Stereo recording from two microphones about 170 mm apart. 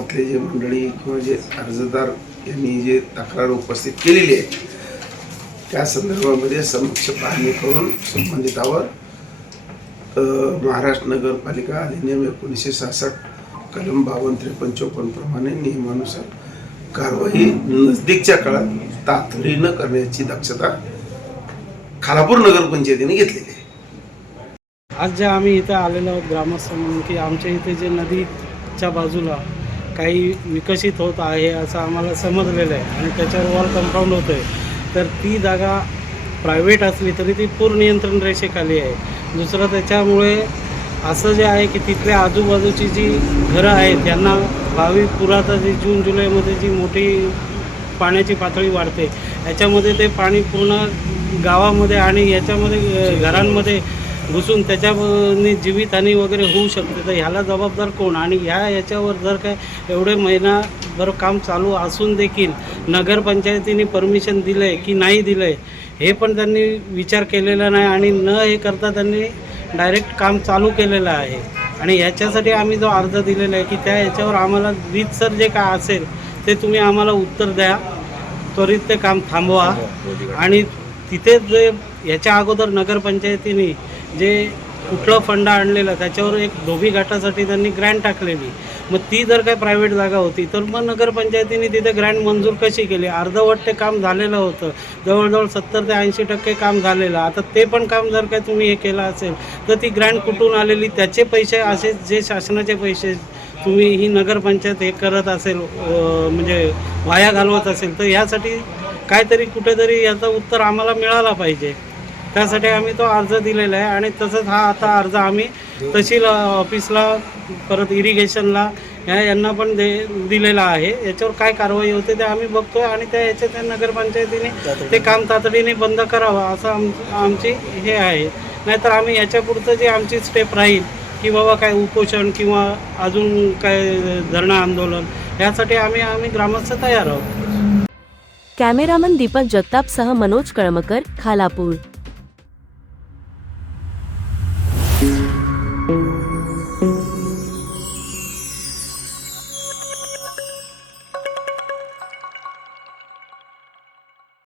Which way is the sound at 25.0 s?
10° right (ahead or behind).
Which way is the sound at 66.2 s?
15° right (ahead or behind).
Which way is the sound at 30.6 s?
15° right (ahead or behind).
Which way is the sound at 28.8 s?
15° right (ahead or behind).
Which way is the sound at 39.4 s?
15° right (ahead or behind).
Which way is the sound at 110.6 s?
10° right (ahead or behind).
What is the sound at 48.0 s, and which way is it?
Speech, 10° right (ahead or behind).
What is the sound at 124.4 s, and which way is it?
Speech, 10° right (ahead or behind).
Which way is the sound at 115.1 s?
10° right (ahead or behind).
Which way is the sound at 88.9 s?
10° right (ahead or behind).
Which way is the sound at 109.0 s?
5° right (ahead or behind).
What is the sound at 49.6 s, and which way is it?
Speech, 10° right (ahead or behind).